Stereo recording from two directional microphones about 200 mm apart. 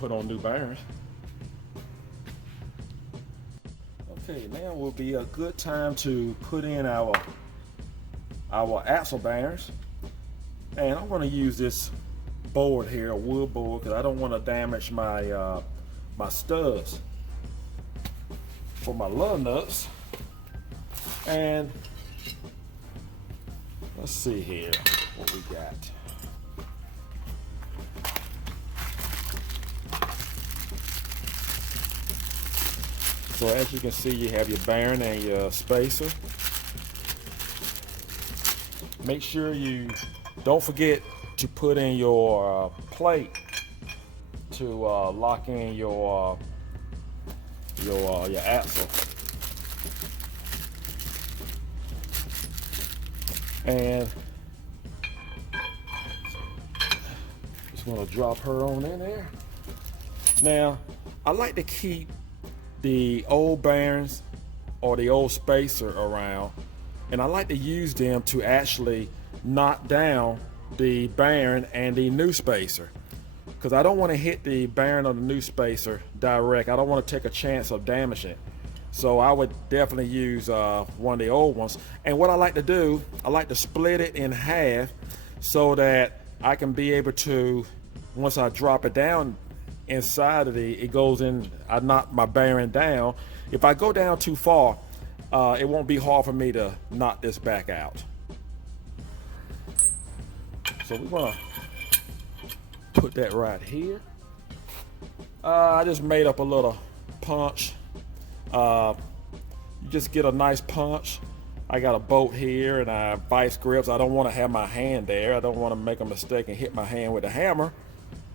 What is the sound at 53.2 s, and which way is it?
Crumpling, 35° right (ahead or behind).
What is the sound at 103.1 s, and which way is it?
Speech, 40° right (ahead or behind).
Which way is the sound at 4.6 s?
20° right (ahead or behind).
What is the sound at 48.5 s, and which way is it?
Speech, 40° right (ahead or behind).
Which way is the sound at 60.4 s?
45° right (ahead or behind).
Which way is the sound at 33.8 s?
40° right (ahead or behind).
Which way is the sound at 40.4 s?
35° right (ahead or behind).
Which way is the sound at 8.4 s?
15° right (ahead or behind).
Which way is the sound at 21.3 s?
40° right (ahead or behind).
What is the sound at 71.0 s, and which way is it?
Speech, 45° right (ahead or behind).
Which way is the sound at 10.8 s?
15° right (ahead or behind).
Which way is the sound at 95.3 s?
40° right (ahead or behind).